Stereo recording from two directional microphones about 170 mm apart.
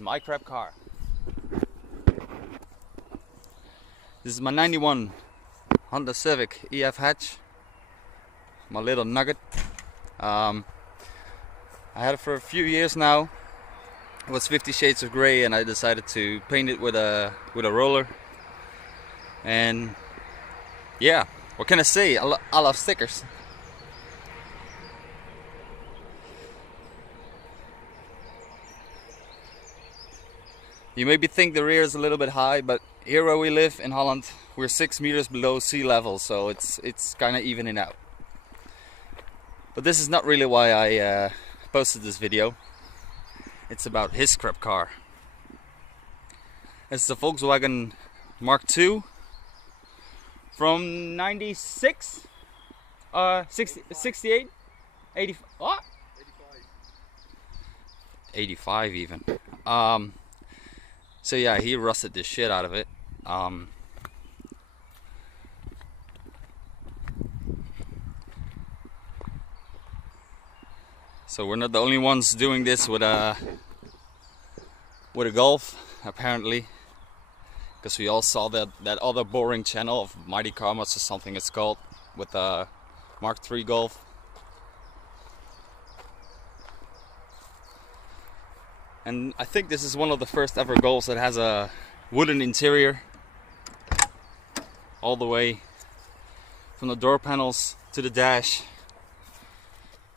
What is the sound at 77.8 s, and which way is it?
Speech, 15° left (ahead or behind).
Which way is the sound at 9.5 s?
15° right (ahead or behind).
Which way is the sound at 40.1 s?
10° left (ahead or behind).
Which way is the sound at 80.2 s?
15° left (ahead or behind).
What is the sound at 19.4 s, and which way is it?
Speech, 10° left (ahead or behind).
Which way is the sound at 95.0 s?
10° left (ahead or behind).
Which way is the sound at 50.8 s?
Centre (ahead or behind).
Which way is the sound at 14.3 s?
10° left (ahead or behind).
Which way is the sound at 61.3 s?
10° left (ahead or behind).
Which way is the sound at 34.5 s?
10° left (ahead or behind).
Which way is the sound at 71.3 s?
10° left (ahead or behind).